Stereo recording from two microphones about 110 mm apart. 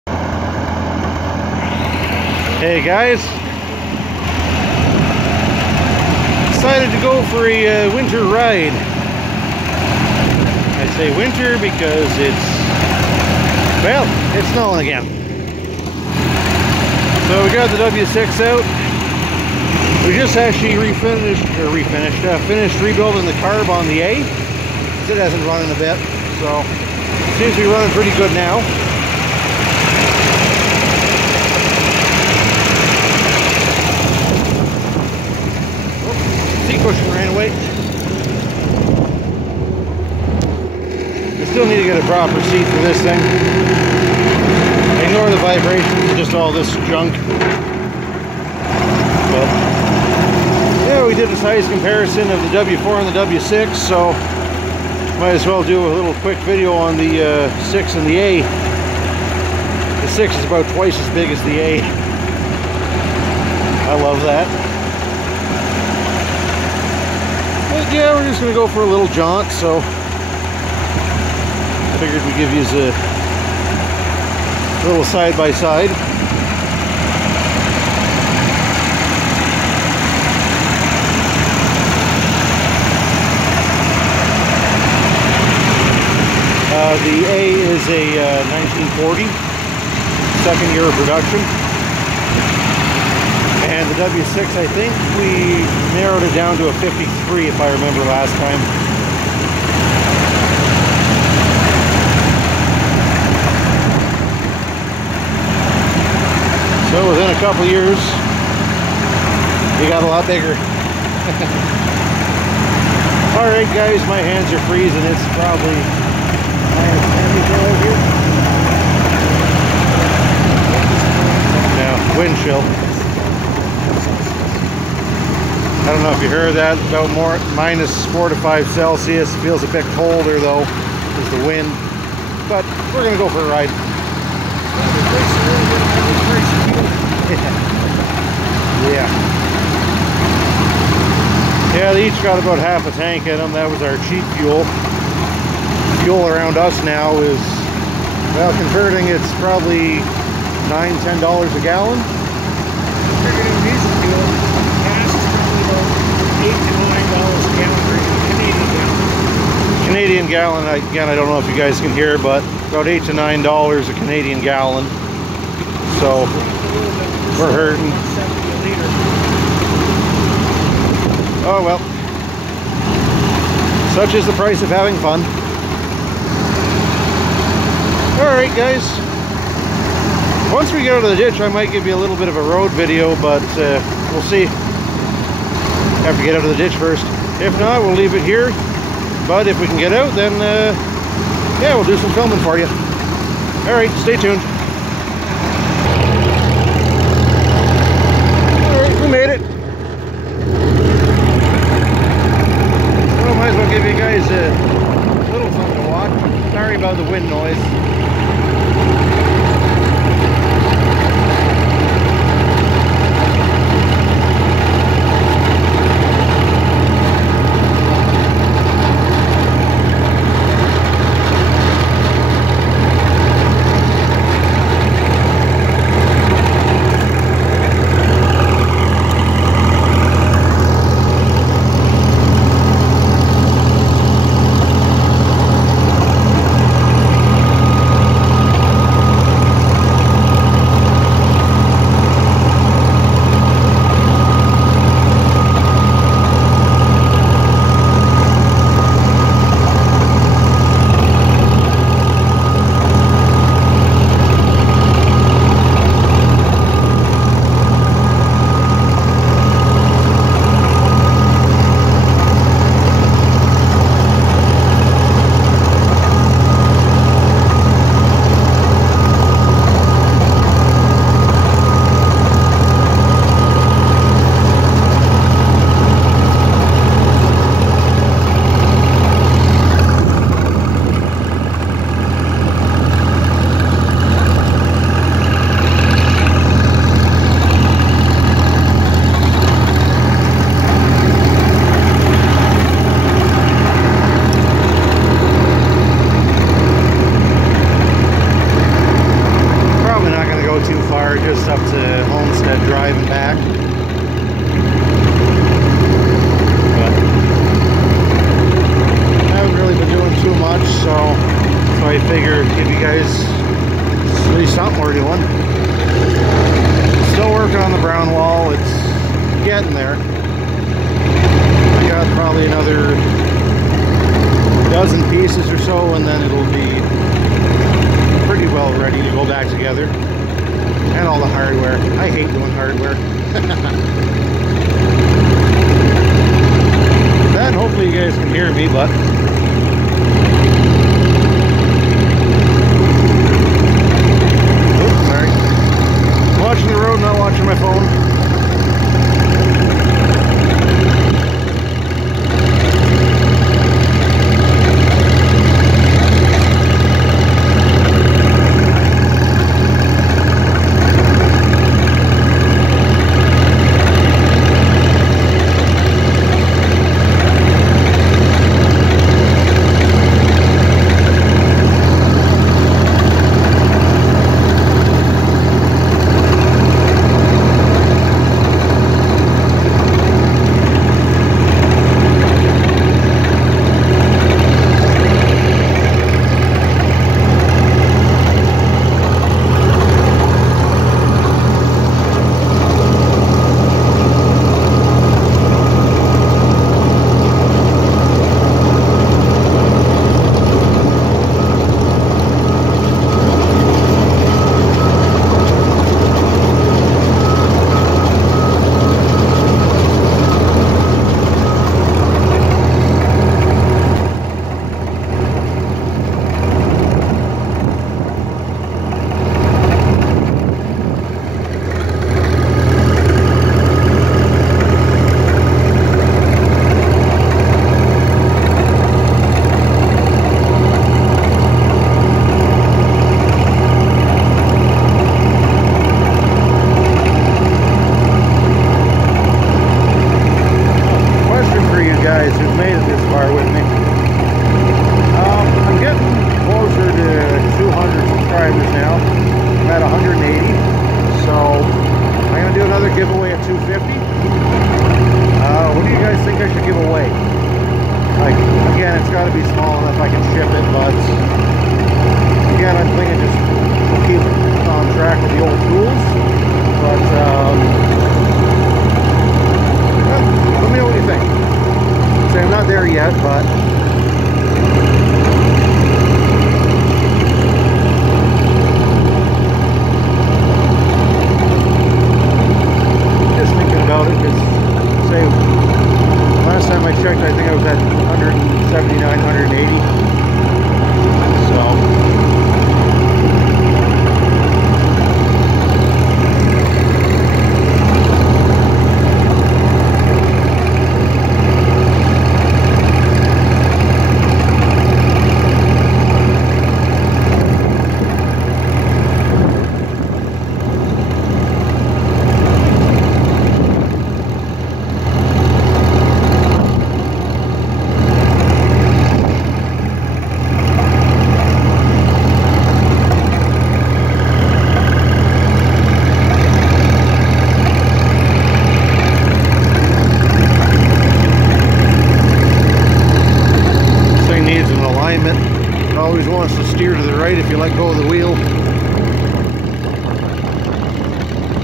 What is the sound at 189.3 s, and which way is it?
Speech, 10° right (ahead or behind).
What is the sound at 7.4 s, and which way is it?
Speech, 5° right (ahead or behind).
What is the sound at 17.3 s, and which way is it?
Speech, 5° right (ahead or behind).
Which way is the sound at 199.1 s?
25° left (ahead or behind).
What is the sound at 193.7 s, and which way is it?
Speech, 5° right (ahead or behind).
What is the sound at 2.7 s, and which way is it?
Speech, 10° right (ahead or behind).